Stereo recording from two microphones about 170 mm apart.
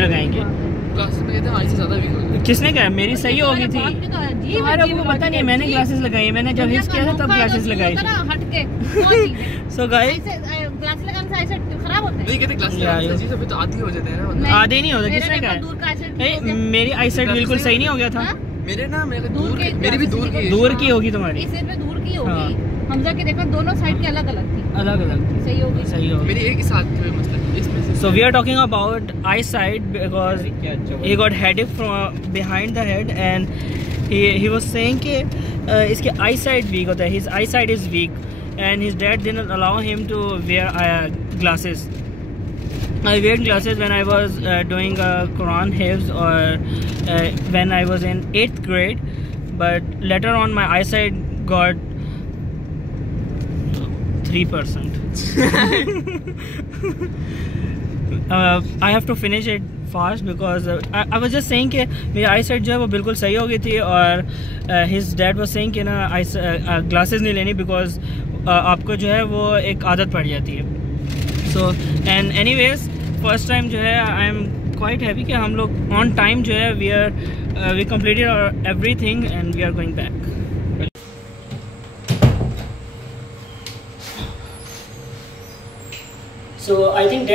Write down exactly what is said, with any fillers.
लगाएंगे। किसने कहा? मेरी सही हो गई थी, तुम्हारे को पता नहीं है। मैंने ग्लासेस लगाई, मैंने जब हिस किया था तब ग्लासेस लगाई थी। सो गाइस ग्लासेस लगाने से ऐसे खराब होते हैं। नहीं कहते ग्लासेस लगाने से तो आधी हो जाते हैं। आधे नहीं होता। किसने कहा? मेरी आई साइड बिल्कुल सही नहीं हो गया था। मेरे ना मेरे दूर की, मेरी भी दूर की दूर की होगी तुम्हारी। इस पे दूर की होगी। हमजा के देखो दोनों साइड के अलग अलग थी, अलग अलग थी। सही होगी, सही होगी। मेरी एक ही साथ में मतलब इसमें से। So we are talking about eye side because he got headache from behind the head and he he was saying कि uh, इसके eye side weak होता है। His eye side is weak and his dad didn't allow him to wear uh, glasses. I wear glasses when I was uh, doing a Quran hifz or uh, when I was in eighth grade, but later on my eyesight got three percent. uh, I have to finish it fast because uh, I, I was just saying कि मेरी eyesight जो है वो बिल्कुल सही हो गई थी और uh, his dad was saying कि ना uh, glasses नहीं लेनी because uh, आपको जो है वो एक आदत पड़ जाती है। So and anyways first time जो है I am quite happy कि हम लोग on time जो है we are uh, we completed our everything and we are going back. So I think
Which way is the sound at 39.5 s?
10° left (ahead or behind).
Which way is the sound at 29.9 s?
10° left (ahead or behind).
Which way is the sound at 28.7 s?
Centre (ahead or behind).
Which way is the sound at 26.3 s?
25° right (ahead or behind).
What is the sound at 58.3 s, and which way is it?
Speech, 10° left (ahead or behind).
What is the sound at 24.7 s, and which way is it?
Speech, 10° right (ahead or behind).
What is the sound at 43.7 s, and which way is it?
Speech, 10° left (ahead or behind).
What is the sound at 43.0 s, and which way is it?
Speech, 10° left (ahead or behind).